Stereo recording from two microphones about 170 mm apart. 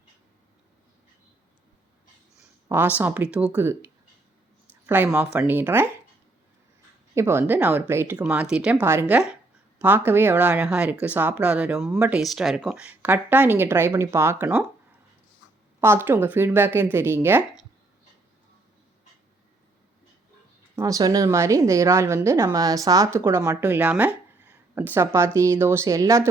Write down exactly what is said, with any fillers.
வாசம் அப்படி தூக்குது. ஃப்ளைம் ஆஃப் பண்ணிடுறேன். இப்போ வந்து நான் ஒரு பிளேட்டுக்கு மாற்றிட்டேன். பாருங்கள், பார்க்கவே எவ்வளோ அழகாக இருக்குது. சாப்பிடாத ரொம்ப டேஸ்ட்டாக இருக்கும். கரெக்டாக நீங்கள் ட்ரை பண்ணி பார்க்கணும். பார்த்துட்டு உங்கள் ஃபீட்பேக்கையும் தெரியுங்க. நான் சொன்னது மாதிரி இந்த இறால் வந்து நம்ம சாத்து கூட மட்டும் இல்லாமல் சப்பாத்தி, தோசை எல்லாத்துக்கும்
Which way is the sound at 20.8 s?
20° right (ahead or behind).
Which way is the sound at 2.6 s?
10° right (ahead or behind).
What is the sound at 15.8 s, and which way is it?
A woman's voice, 15° right (ahead or behind).